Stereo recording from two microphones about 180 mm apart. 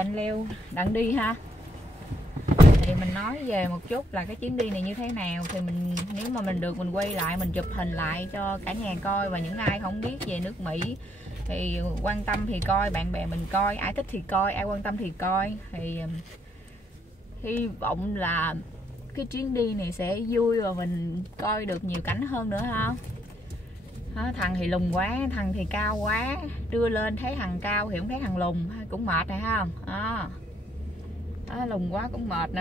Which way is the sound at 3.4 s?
10° left (ahead or behind).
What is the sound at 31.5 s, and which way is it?
Speech, centre (ahead or behind).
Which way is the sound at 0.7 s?
10° left (ahead or behind).